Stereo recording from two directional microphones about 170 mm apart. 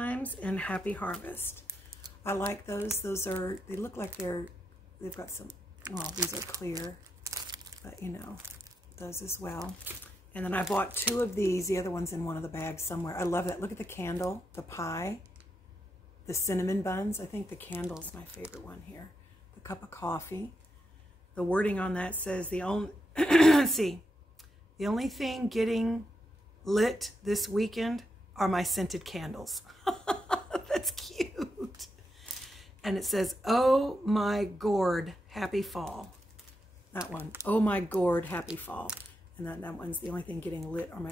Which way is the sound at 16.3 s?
15° left (ahead or behind).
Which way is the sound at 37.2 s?
15° right (ahead or behind).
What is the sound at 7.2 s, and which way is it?
Crumpling, 20° right (ahead or behind).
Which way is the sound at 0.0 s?
10° left (ahead or behind).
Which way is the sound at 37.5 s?
10° left (ahead or behind).